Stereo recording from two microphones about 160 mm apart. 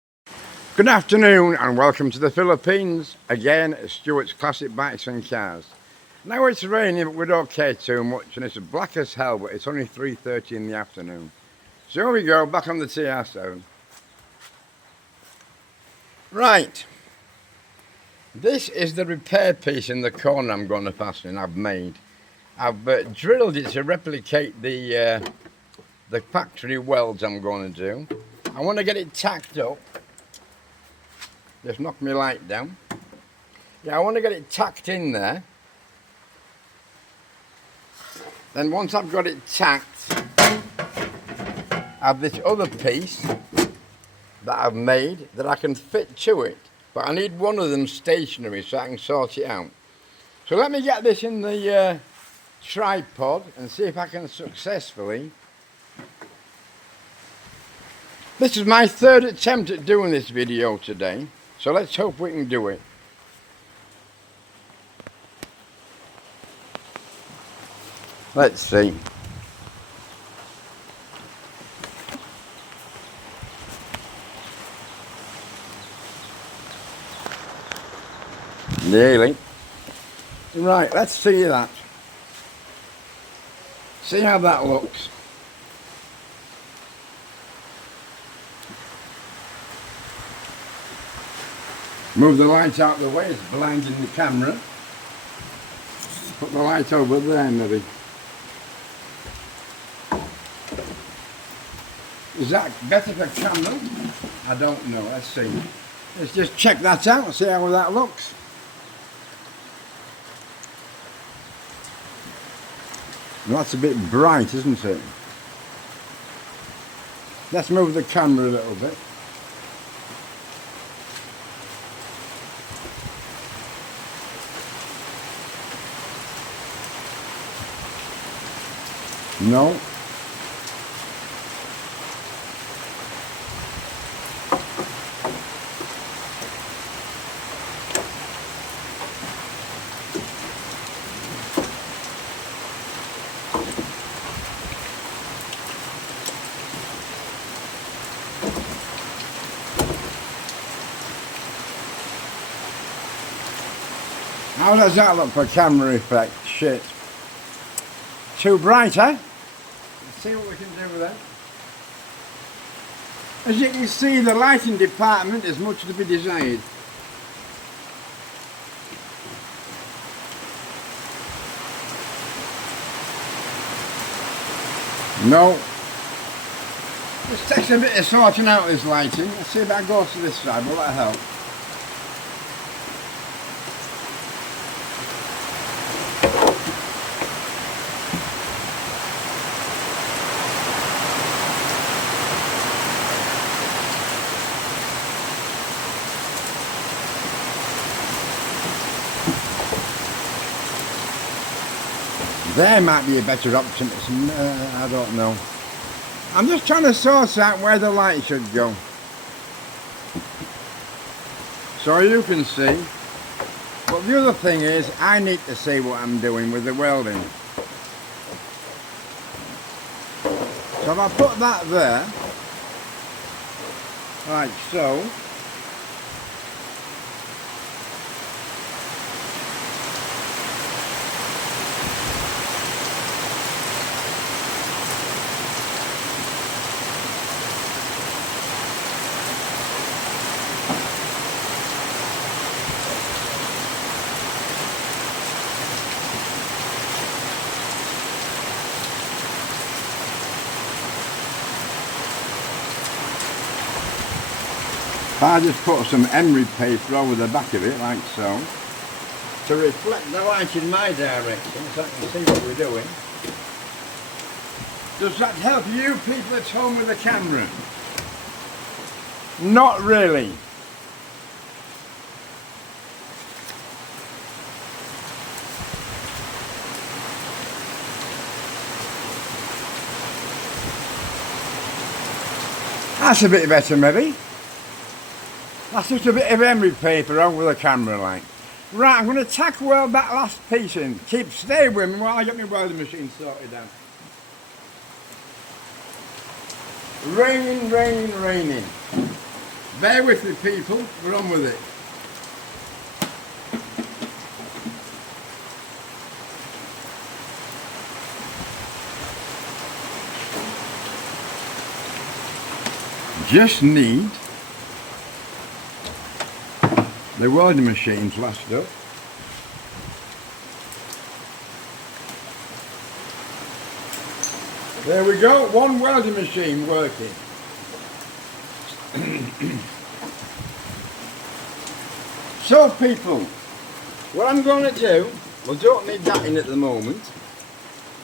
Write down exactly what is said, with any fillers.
Good afternoon and welcome to the Philippines. Again, it's Stuart's Classic Bikes and Cars. Now it's raining, but we don't care too much, and it's black as hell, but it's only three thirty in the afternoon. So here we go, back on the T R seven. Right. This is the repair piece in the corner I'm going to fasten I've made. I've uh, drilled it to replicate the, uh, the factory welds I'm going to do. I want to get it tacked up. Just knock my light down. Yeah, I want to get it tacked in there. Then once I've got it tacked, I have this other piece that I've made that I can fit to it. But I need one of them stationary so I can sort it out. So let me get this in the uh, tripod and see if I can successfully. This is my third attempt at doing this video today. So let's hope we can do it. Let's see. Nearly. Right, let's see that. See how that looks. Move the light out of the way, it's blinding the camera. Put the light over there maybe. Is that better for camera? I don't know, let's see. Let's just check that out and see how that looks. Well, that's a bit bright, isn't it? Let's move the camera a little bit. No. How does that look for camera effect? Shit. Too bright, eh? Let's see what we can do with that. As you can see, the lighting department is much to be desired. No. Just takes a bit of sorting out this lighting. Let's see if that goes to this side, will that help? There might be a better option, uh, I don't know. I'm just trying to source out where the light should go. So you can see. But the other thing is, I need to see what I'm doing with the welding. So if I put that there, like so. I just put some emery paper over the back of it, like so, to reflect the light in my direction, so I can see what we're doing. Does that help you people at home with the camera? Not really. That's a bit better, maybe. That's just a bit of emery paper on with a camera light. Right, I'm going to tack weld that last piece in. Keep stay with me while I get my welding machine sorted out. Raining, raining, raining. Bear with me, people. We're on with it. Just need the welding machine flashed up. There we go, one welding machine working. So people, what I'm going to do, we don't need that in at the moment.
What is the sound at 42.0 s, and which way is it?
Speech, 10° right (ahead or behind).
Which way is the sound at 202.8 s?
40° right (ahead or behind).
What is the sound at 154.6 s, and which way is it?
Speech, 60° right (ahead or behind).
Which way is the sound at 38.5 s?
10° right (ahead or behind).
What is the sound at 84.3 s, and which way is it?
Speech, 40° right (ahead or behind).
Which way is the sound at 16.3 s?
5° right (ahead or behind).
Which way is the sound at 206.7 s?
25° right (ahead or behind).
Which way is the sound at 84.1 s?
30° right (ahead or behind).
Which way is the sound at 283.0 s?
15° right (ahead or behind).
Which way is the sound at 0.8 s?
Centre (ahead or behind).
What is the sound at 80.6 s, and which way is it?
Speech, 30° left (ahead or behind).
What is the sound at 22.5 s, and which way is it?
Speech, 5° right (ahead or behind).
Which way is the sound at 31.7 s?
10° right (ahead or behind).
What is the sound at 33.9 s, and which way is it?
Speech, 10° right (ahead or behind).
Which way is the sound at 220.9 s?
30° right (ahead or behind).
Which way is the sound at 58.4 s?
Centre (ahead or behind).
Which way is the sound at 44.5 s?
10° right (ahead or behind).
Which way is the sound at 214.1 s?
30° right (ahead or behind).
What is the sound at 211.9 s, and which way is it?
Speech, 35° right (ahead or behind).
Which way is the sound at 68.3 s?
20° left (ahead or behind).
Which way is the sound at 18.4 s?
Centre (ahead or behind).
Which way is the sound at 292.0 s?
45° right (ahead or behind).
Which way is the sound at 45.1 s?
5° right (ahead or behind).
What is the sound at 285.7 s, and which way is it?
Speech, 10° right (ahead or behind).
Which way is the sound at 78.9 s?
20° left (ahead or behind).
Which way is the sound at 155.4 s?
25° right (ahead or behind).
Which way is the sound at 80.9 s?
15° left (ahead or behind).